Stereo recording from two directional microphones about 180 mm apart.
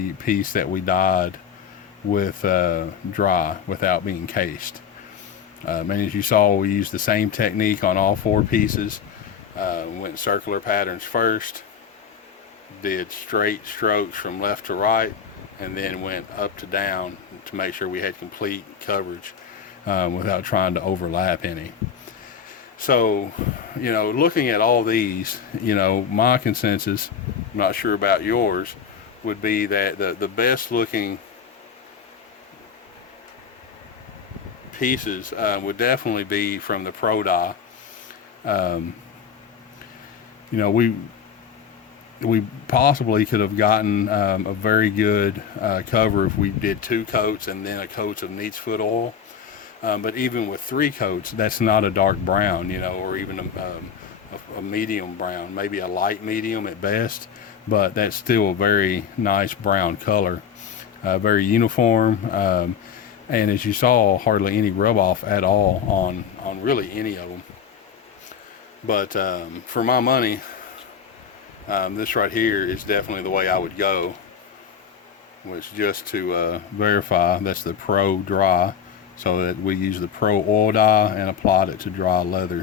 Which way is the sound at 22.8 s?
50° left (ahead or behind).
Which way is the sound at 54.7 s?
50° left (ahead or behind).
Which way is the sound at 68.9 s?
50° left (ahead or behind).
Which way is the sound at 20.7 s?
50° left (ahead or behind).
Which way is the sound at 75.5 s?
50° left (ahead or behind).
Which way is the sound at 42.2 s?
55° left (ahead or behind).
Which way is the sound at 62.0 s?
50° left (ahead or behind).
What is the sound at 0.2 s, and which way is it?
Speech, 50° left (ahead or behind).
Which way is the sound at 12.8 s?
50° left (ahead or behind).